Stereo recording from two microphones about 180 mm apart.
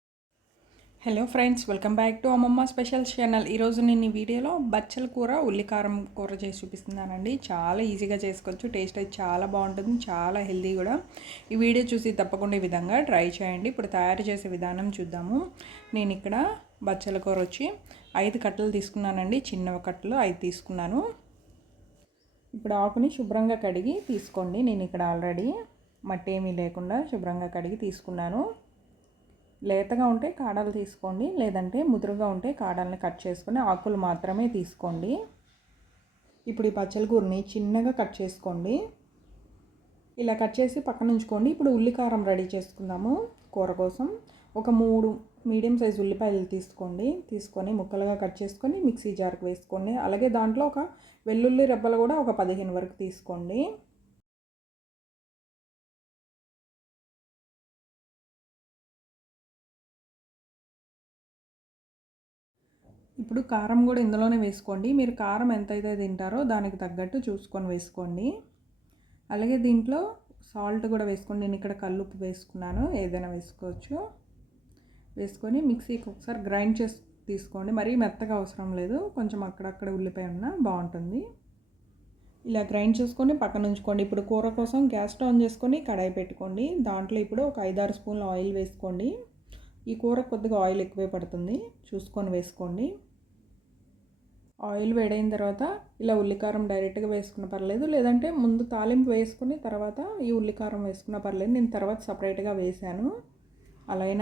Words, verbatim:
Hello friends, welcome back to అమ్మమ్మ special channel. ఈరోజు నేను ఈ వీడియోలో బచ్చల కూర ఉల్లికారం కూర చేసి చూపిస్తున్నానండి. చాలా ఈజీగా చేసుకోవచ్చు, టేస్ట్ అయితే చాలా బాగుంటుంది, చాలా హెల్తీ కూడా. ఈ వీడియో చూసి తప్పకుండా ఈ విధంగా ట్రై చేయండి. ఇప్పుడు తయారు చేసే విధానం చూద్దాము. నేను ఇక్కడ బచ్చల కూర వచ్చి ఐదు కట్టలు తీసుకున్నానండి, చిన్న కట్టలు ఐదు తీసుకున్నాను. ఇప్పుడు ఆకుని శుభ్రంగా కడిగి తీసుకోండి. నేను ఇక్కడ ఆల్రెడీ మట్టి ఏమీ లేకుండా శుభ్రంగా కడిగి తీసుకున్నాను. లేతగా ఉంటే కాడలు తీసుకోండి, లేదంటే ముదురుగా ఉంటే కాడల్ని కట్ చేసుకొని ఆకులు మాత్రమే తీసుకోండి. ఇప్పుడు ఈ బచ్చల కూరని చిన్నగా కట్ చేసుకోండి. ఇలా కట్ చేసి పక్కన ఉంచుకోండి. ఇప్పుడు ఉల్లికారం రెడీ చేసుకుందాము. కూర కోసం ఒక మూడు మీడియం సైజ్ ఉల్లిపాయలు తీసుకోండి. తీసుకొని ముక్కలుగా కట్ చేసుకొని మిక్సీ జార్కి వేసుకోండి. అలాగే దాంట్లో ఒక వెల్లుల్లి రెబ్బలు కూడా ఒక పదిహేను వరకు తీసుకోండి. ఇప్పుడు కారం కూడా ఇందులోనే వేసుకోండి. మీరు కారం ఎంతైతే తింటారో దానికి తగ్గట్టు చూసుకొని వేసుకోండి. అలాగే దీంట్లో సాల్ట్ కూడా వేసుకోండి. నేను ఇక్కడ కల్లుప్పు వేసుకున్నాను, ఏదైనా వేసుకోవచ్చు. వేసుకొని మిక్సీకి ఒకసారి గ్రైండ్ చేసి తీసుకోండి. మరీ మెత్తగా అవసరం లేదు, కొంచెం అక్కడక్కడ ఉల్లిపాయ ఉన్నా బాగుంటుంది. ఇలా గ్రైండ్ చేసుకొని పక్కన ఉంచుకోండి. ఇప్పుడు కూర కోసం గ్యాస్ ఆన్ చేసుకొని కడాయి పెట్టుకోండి. దాంట్లో ఇప్పుడు ఒక ఐదారు స్పూన్ల ఆయిల్ వేసుకోండి. ఈ కూర కొద్దిగా ఆయిల్ ఎక్కువే పడుతుంది, చూసుకొని వేసుకోండి. ఆయిల్ వేడైన తర్వాత ఇలా ఉల్లికారం డైరెక్ట్గా వేసుకున్న పర్లేదు, లేదంటే ముందు తాలింపు వేసుకుని తర్వాత ఈ ఉల్లికారం వేసుకున్న పర్లేదు. నేను తర్వాత సపరేట్గా వేసాను, అలా అయినా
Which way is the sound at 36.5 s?
25° right (ahead or behind).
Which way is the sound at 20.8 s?
30° right (ahead or behind).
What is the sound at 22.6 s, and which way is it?
Speech, 25° right (ahead or behind).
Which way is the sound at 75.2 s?
25° right (ahead or behind).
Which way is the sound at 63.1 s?
25° right (ahead or behind).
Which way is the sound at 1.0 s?
30° right (ahead or behind).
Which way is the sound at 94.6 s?
25° right (ahead or behind).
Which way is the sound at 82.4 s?
30° right (ahead or behind).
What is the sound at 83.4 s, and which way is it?
Speech, 30° right (ahead or behind).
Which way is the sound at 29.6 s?
25° right (ahead or behind).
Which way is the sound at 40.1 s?
25° right (ahead or behind).